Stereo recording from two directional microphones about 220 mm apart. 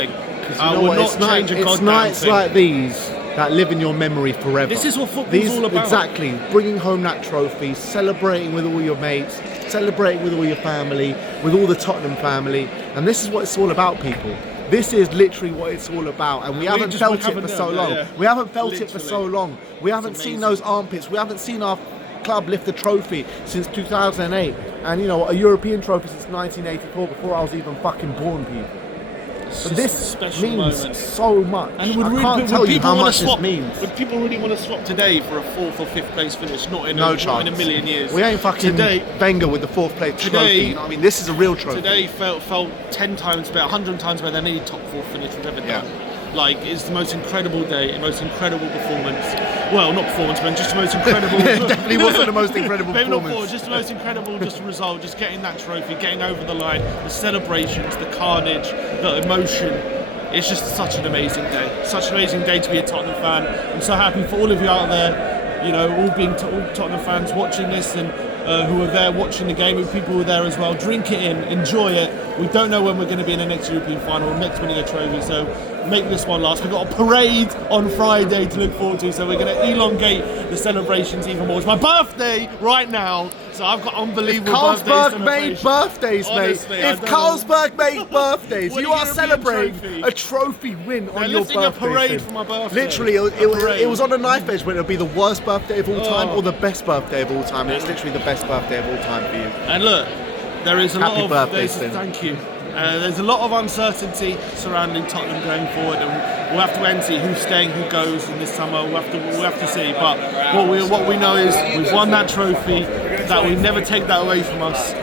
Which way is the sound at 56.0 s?
25° right (ahead or behind).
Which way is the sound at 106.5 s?
25° right (ahead or behind).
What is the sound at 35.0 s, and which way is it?
Speech, 20° right (ahead or behind).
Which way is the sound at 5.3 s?
5° left (ahead or behind).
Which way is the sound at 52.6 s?
25° right (ahead or behind).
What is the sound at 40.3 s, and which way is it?
Speech, 25° right (ahead or behind).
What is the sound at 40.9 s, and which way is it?
Speech, centre (ahead or behind).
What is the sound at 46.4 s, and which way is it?
Speech, 25° right (ahead or behind).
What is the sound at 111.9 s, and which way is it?
A man's voice, 20° right (ahead or behind).